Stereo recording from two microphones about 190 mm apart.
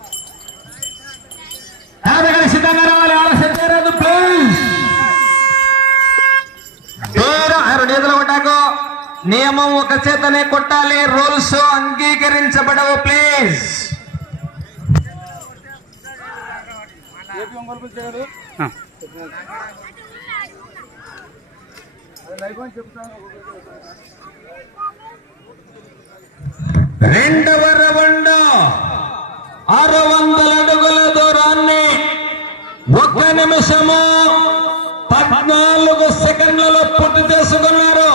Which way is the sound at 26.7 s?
60° left (ahead or behind).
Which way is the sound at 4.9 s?
35° left (ahead or behind).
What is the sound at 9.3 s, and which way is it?
A man's voice, 5° left (ahead or behind).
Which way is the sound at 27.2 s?
50° left (ahead or behind).